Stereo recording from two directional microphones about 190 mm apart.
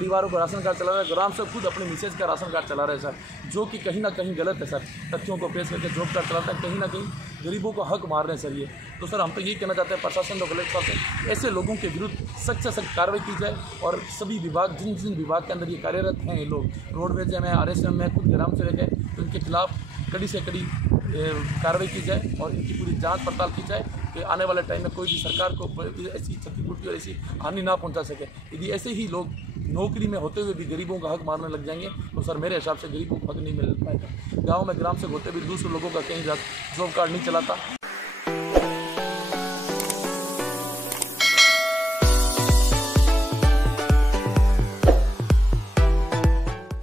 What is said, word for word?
परिवारों को ration card चला रहे हैं। ग्राम सेवक खुद अपने मिसेज का राशन कार्ड चला रहे हैं सर, जो कि कहीं ना कहीं गलत है सर। तथ्यों को पेश करके जॉब कार्ड चलाता है, कहीं ना कहीं गरीबों को हक मार रहे हैं सर ये। तो सर हम तो ये कहना चाहते हैं प्रशासन और कलेक्टर से ऐसे लोगों के विरुद्ध सख्त से सख्त कार्रवाई की जाए और सभी विभाग जिन जिन विभाग के अंदर ये कार्यरत हैं ये लोग, रोडवेज में, आर एस एम में, खुद ग्राम सेवक है, तो इनके खिलाफ कड़ी से कड़ी कार्रवाई की जाए और इनकी पूरी जांच पड़ताल की जाए कि आने वाले टाइम में कोई भी सरकार को ऐसी क्षतिपूर्ति और ऐसी हानि ना पहुंचा सके। यदि ऐसे ही लोग नौकरी में होते हुए भी गरीबों का हक मारने लग जाएंगे तो सर मेरे हिसाब से गरीबों को हक नहीं मिल पाएगा। गाँव में ग्राम सेवक होते भी दूसरे लोगों का कहीं जॉब कार्ड नहीं चलाता।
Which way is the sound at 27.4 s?
20° right (ahead or behind).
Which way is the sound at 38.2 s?
Centre (ahead or behind).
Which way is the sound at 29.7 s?
20° right (ahead or behind).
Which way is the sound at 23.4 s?
20° right (ahead or behind).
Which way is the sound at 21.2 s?
20° right (ahead or behind).